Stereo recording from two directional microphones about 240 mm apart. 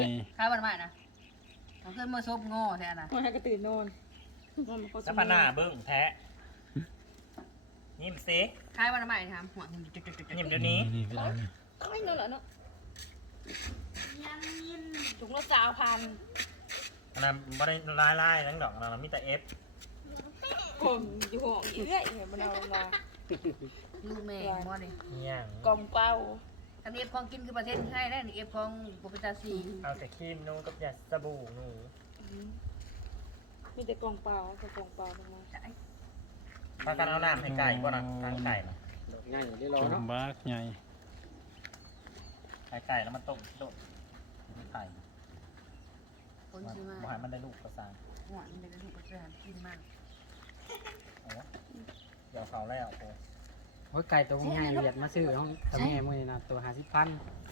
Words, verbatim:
ข้าวมันมานะเขาขึ้นมาซบงอแท้นะมาให้กระตื่นนอนสัปนาเบิ้งแท้ยิ้มซิข้าวมันมาทำหัวยิ้มเดี๋ยวนี้เขาให้เงินเหรอเนาะยังยิ้มถุงละสาวพันอันนั้นไม่ได้ลายลายนั่งดอกนะมีแต่เอฟผมอยู่ห้องเรื่อยมันเอามาลูกแม่ว่าเนี่ยกองเป้าอันนี้เอฟของกินคือประเทศไทยได้เอฟของบุปผาสีเอาแต่ครีมนูกับยาสบู่นูมีแต่กองเป้าแต่กองเป้าตรงนั้นพากันเอาน้ำให้ไก่ก่อนนะทางไก่นะง่ายได้รอเนาะบ้าใหญ่ไก่ไก่แล้วมันต้มโดดไข่คนซื้อมาหวานมันได้ลูกกระซังหวานมันได้ลูกกระซังกินมากโอ้เดี๋ยวเขาแล้วโอ้โหไก่ตัวง่ายเรียดมาซื้อเขาทำแง่มือนะตัวหาสิบพัน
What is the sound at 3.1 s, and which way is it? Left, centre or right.
A man's voice, left.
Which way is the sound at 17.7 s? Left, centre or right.
Centre.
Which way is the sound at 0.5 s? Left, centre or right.
Centre.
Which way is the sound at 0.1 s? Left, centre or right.
Centre.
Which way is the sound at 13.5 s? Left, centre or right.
Left.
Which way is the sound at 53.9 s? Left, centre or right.
Left.